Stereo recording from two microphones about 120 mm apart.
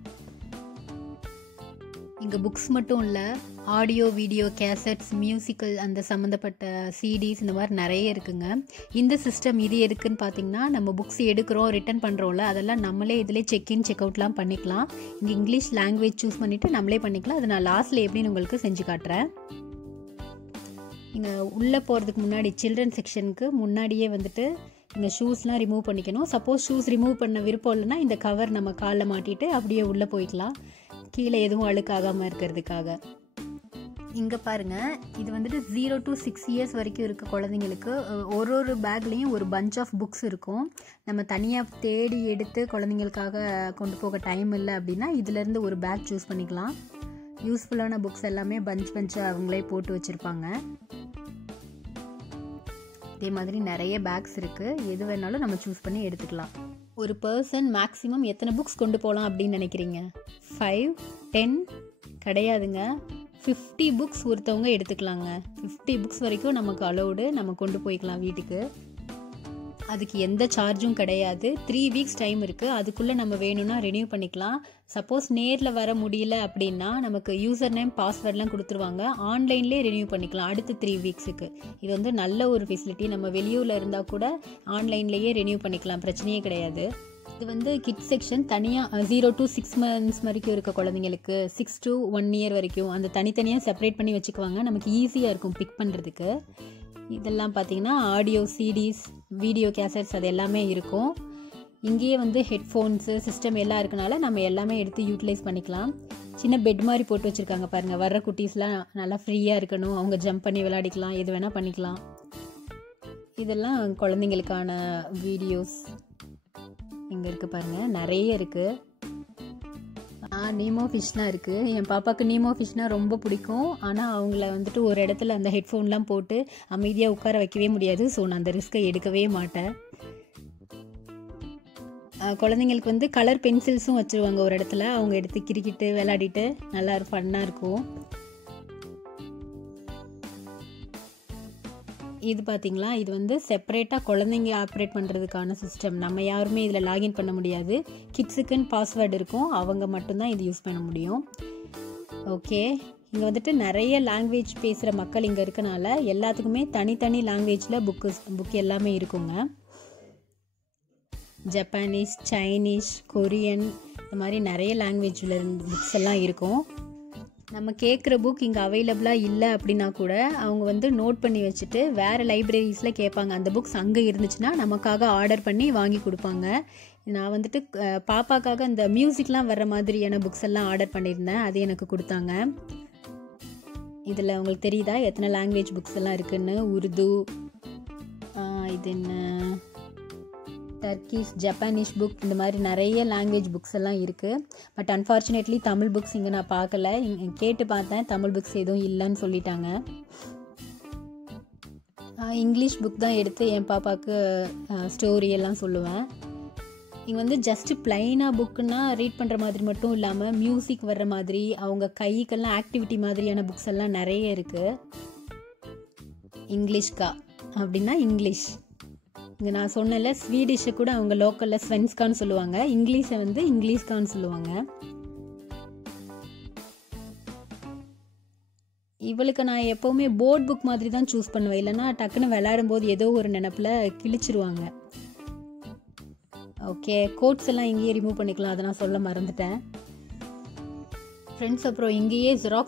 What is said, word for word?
இங்கே புக்ஸ் மட்டும் இல்லை, ஆடியோ வீடியோ கேசட்ஸ் மியூசிக்கல் அந்த சம்மந்தப்பட்ட சிடிஸ் இந்த மாதிரி நிறைய இருக்குங்க. இந்த சிஸ்டம் இது எதுக்குன்னு பார்த்தீங்கன்னா, நம்ம புக்ஸ் எடுக்கிறோம் ரிட்டர்ன் பண்ணுறோம்ல, அதெல்லாம் நம்மளே இதிலே செக்இன் செக் அவுட்லாம் பண்ணிக்கலாம். இங்கே இங்கிலீஷ் லாங்குவேஜ் சூஸ் பண்ணிவிட்டு நம்மளே பண்ணிக்கலாம். அது நான் லாஸ்ட்டில் எப்படின்னு உங்களுக்கு செஞ்சு காட்டுறேன். இங்கே உள்ளே போகிறதுக்கு முன்னாடி சில்ட்ரன் செக்ஷனுக்கு முன்னாடியே வந்துட்டு இந்த ஷூஸ்லாம் ரிமூவ் பண்ணிக்கணும். சப்போஸ் ஷூஸ் ரிமூவ் பண்ண விருப்பம் இல்லைன்னா இந்த கவர் நம்ம காலில் மாட்டிட்டு அப்படியே உள்ளே போய்க்கலாம், கீழே எதுவும் அழுக்காகாமல் இருக்கிறதுக்காக. இங்கே பாருங்கள், இது வந்துட்டு ஜீரோ டு சிக்ஸ் இயர்ஸ் வரைக்கும் இருக்க குழந்தைங்களுக்கு ஒரு ஒரு பேக்லேயும் ஒரு பஞ்ச் ஆஃப் புக்ஸ் இருக்கும். நம்ம தனியாக தேடி எடுத்து குழந்தைங்களுக்காக கொண்டு போக டைம் இல்லை அப்படின்னா இதுலேருந்து ஒரு பேக் சூஸ் பண்ணிக்கலாம். யூஸ்ஃபுல்லான புக்ஸ் எல்லாமே பஞ்ச் பஞ்சாக அவங்களே போட்டு வச்சுருப்பாங்க. இதே மாதிரி நிறைய பேக்ஸ் இருக்குது, எது வேணாலும் நம்ம சூஸ் பண்ணி எடுத்துக்கலாம். ஒரு பர்சன் மேக்ஸிமம் எத்தனை புக்ஸ் கொண்டு போகலாம் அப்படின்னு நினைக்கிறீங்க? ஃபைவ் டென் கிடையாதுங்க, ஃபிஃப்டி புக்ஸ் ஒருத்தவங்க எடுத்துக்கலாங்க. ஃபிஃப்டி புக்ஸ் வரைக்கும் நமக்கு அலோடு, நம்ம கொண்டு போய்க்கலாம் வீட்டுக்கு. அதுக்கு எந்த சார்ஜும் கிடையாது. த்ரீ வீக்ஸ் டைம் இருக்குது, அதுக்குள்ளே நம்ம வேணும்னா ரெனியூ பண்ணிக்கலாம். சப்போஸ் நேரில் வர முடியல அப்படின்னா நமக்கு யூசர் நேம் பாஸ்வேர்ட்லாம் கொடுத்துருவாங்க, ஆன்லைன்லேயே ரெனியூ பண்ணிக்கலாம் அடுத்த த்ரீ வீக்ஸுக்கு. இது வந்து நல்ல ஒரு ஃபெசிலிட்டி. நம்ம வெளியூரில் இருந்தால் கூட ஆன்லைன்லேயே ரெனியூ பண்ணிக்கலாம், பிரச்சனையே கிடையாது. இது வந்து கிட்ஸ் செக்ஷன் தனியாக ஜீரோ டு சிக்ஸ் மந்த்ஸ் வரைக்கும் இருக்க குழந்தைங்களுக்கு, சிக்ஸ் டு ஒன் இயர் வரைக்கும் அந்த தனித்தனியாக செப்பரேட் பண்ணி வச்சுக்குவாங்க. நமக்கு ஈஸியாக இருக்கும் பிக் பண்ணுறதுக்கு. இதெல்லாம் பார்த்திங்கன்னா ஆடியோ சிடிஸ் வீடியோ கேசட்ஸ் அது எல்லாமே இருக்கும். இங்கேயே வந்து ஹெட்ஃபோன்ஸு சிஸ்டம் எல்லாம் இருக்கனால நம்ம எல்லாமே எடுத்து யூட்டிலைஸ் பண்ணிக்கலாம். சின்ன பெட் மாதிரி போட்டு வச்சுருக்காங்க பாருங்கள், வர்ற குட்டீஸ்லாம் நல்லா ஃப்ரீயாக இருக்கணும், அவங்க ஜம்ப் பண்ணி விளையாடிக்கலாம், எது வேணால் பண்ணிக்கலாம். இதெல்லாம் குழந்தைங்களுக்கான வீடியோஸ் இங்கே இருக்குது பாருங்கள், நிறைய இருக்குது. நீமோ ஃபிஷ்னா இருக்குது. என் பாப்பாவுக்கு நீமோ ஃபிஷ்னா ரொம்ப பிடிக்கும். ஆனால் அவங்கள வந்துட்டு ஒரு இடத்துல அந்த ஹெட்ஃபோன்லாம் போட்டு அமைதியாக உட்கார வைக்கவே முடியாது. ஸோ நான் அந்த ரிஸ்க்கை எடுக்கவே மாட்டேன். குழந்தைங்களுக்கு வந்து கலர் பென்சில்ஸும் வச்சுருவாங்க ஒரு இடத்துல, அவங்க எடுத்து கிரிக்கிட்டு விளையாடிட்டு நல்லா ஃபன்னாக இருக்கும். இது பார்த்திங்களா, இது வந்து செப்பரேட்டாக குழந்தைங்க ஆப்ரேட் பண்ணுறதுக்கான சிஸ்டம். நம்ம யாருமே இதில் லாகின் பண்ண முடியாது. கிட்ஸுக்குன்னு பாஸ்வேர்டு இருக்கும், அவங்க மட்டும்தான் இது யூஸ் பண்ண முடியும். ஓகே, இங்கே வந்துட்டு நிறைய லாங்குவேஜ் பேசுகிற மக்கள் இங்கே இருக்கனால எல்லாத்துக்குமே தனித்தனி லாங்குவேஜில் புக்கு புக் எல்லாமே இருக்குங்க. ஜப்பானீஸ், சைனீஸ், கொரியன் இந்த மாதிரி நிறைய லாங்குவேஜில் புக்ஸ் எல்லாம் இருக்கும். நம்ம கேட்குற புக் இங்கே அவைலபிளாக இல்லை அப்படின்னா கூட அவங்க வந்து நோட் பண்ணி வச்சுட்டு வேறு லைப்ரரிஸில் கேட்பாங்க. அந்த புக்ஸ் அங்கே இருந்துச்சுன்னா நமக்காக ஆர்டர் பண்ணி வாங்கி கொடுப்பாங்க. நான் வந்துட்டு பாப்பாக்காக இந்த மியூசிக்லாம் வர்ற மாதிரியான புக்ஸ் எல்லாம் ஆர்டர் பண்ணியிருந்தேன், அது எனக்கு கொடுத்தாங்க. இதில் உங்களுக்கு தெரியுதா எத்தனை லாங்குவேஜ் புக்ஸ் எல்லாம் இருக்குன்னு? உருது, இது என்ன டர்க்கிஷ், ஜப்பானீஸ் புக், இந்த மாதிரி நிறைய லாங்குவேஜ் புக்ஸ் எல்லாம் இருக்குது. பட் அன்ஃபார்ச்சுனேட்லி தமிழ் புக்ஸ் இங்கே நான் பார்க்கல. இங்கே கேட்டு பார்த்தேன், தமிழ் புக்ஸ் எதுவும் இல்லைன்னு சொல்லிட்டாங்க. இங்கிலீஷ் புக் தான் எடுத்து என் பாப்பாவுக்கு ஸ்டோரி எல்லாம் சொல்லுவேன். இங்கே வந்து ஜஸ்ட்டு பிளைனாக புக்குன்னா ரீட் பண்ணுற மாதிரி மட்டும் இல்லாமல் மியூசிக் வர்ற மாதிரி அவங்க கைக்கெல்லாம் ஆக்டிவிட்டி மாதிரியான புக்ஸ் எல்லாம் நிறைய இருக்குது. இங்கிலீஷ்கா அப்படின்னா இங்கிலீஷ். இங்கே நான் சொன்னல ஸ்வீடிஷை கூட அவங்க லோக்கலில் ஸ்வென்ஸ்கான்னு சொல்லுவாங்க, இங்கிலீஷை வந்து இங்கிலீஷ்கான்னு சொல்லுவாங்க. இவளுக்கு நான் எப்போவுமே போர்ட் புக் மாதிரி தான் சூஸ் பண்ணுவேன், இல்லைன்னா டக்குன்னு விளையாடும் போது ஏதோ ஒரு நினப்பில் கிழிச்சிருவாங்க. ஓகே, கோட்ஸ் எல்லாம் இங்கேயே ரிமூவ் பண்ணிக்கலாம், அதை நான் சொல்ல மறந்துட்டேன். ஃப்ரெண்ட்ஸ், அப்புறம் இங்கேயே ஜெராக்ஸ்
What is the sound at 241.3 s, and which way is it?
Speech, 45° left (ahead or behind).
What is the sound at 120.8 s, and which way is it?
A woman's voice, 35° left (ahead or behind).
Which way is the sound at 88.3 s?
50° left (ahead or behind).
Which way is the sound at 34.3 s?
20° left (ahead or behind).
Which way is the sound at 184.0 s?
50° left (ahead or behind).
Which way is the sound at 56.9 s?
50° left (ahead or behind).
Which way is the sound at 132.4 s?
75° left (ahead or behind).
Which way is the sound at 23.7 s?
70° left (ahead or behind).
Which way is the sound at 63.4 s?
50° left (ahead or behind).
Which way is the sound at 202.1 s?
45° left (ahead or behind).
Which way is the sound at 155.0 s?
55° left (ahead or behind).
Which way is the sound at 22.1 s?
70° left (ahead or behind).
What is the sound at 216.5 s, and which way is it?
Speech, 50° left (ahead or behind).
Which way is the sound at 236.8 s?
55° left (ahead or behind).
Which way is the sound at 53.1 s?
20° left (ahead or behind).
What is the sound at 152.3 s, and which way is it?
Speech, 60° left (ahead or behind).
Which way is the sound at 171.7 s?
80° left.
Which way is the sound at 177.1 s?
85° left.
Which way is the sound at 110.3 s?
50° left (ahead or behind).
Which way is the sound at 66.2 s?
55° left (ahead or behind).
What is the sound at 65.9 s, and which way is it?
Speech, 50° left (ahead or behind).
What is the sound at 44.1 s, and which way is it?
Speech, 35° left (ahead or behind).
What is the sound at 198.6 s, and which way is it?
Speech, 50° left (ahead or behind).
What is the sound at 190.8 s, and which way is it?
A woman's voice, 35° left (ahead or behind).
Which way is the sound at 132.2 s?
65° left (ahead or behind).